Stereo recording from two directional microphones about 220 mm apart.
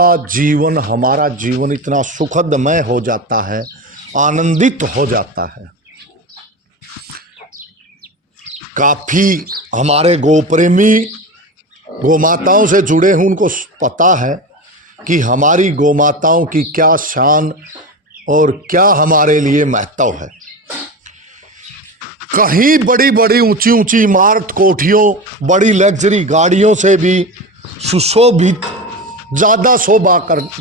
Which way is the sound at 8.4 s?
35° right (ahead or behind).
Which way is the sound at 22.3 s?
40° right (ahead or behind).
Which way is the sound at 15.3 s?
35° right (ahead or behind).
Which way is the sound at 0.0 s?
40° right (ahead or behind).